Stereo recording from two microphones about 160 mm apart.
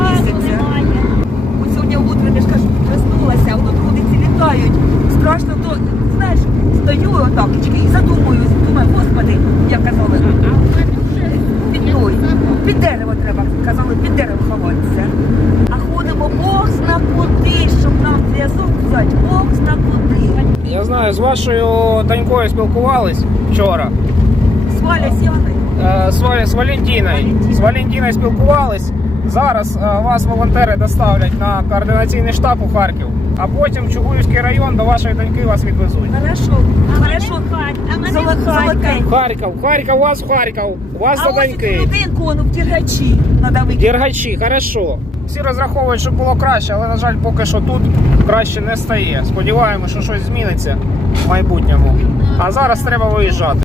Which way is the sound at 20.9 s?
40° right (ahead or behind).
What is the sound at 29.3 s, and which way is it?
Speech, 15° right (ahead or behind).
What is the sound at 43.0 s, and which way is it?
Speech, 20° right (ahead or behind).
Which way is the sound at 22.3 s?
10° right (ahead or behind).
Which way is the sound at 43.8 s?
50° right (ahead or behind).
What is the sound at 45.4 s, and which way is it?
Speech, 15° right (ahead or behind).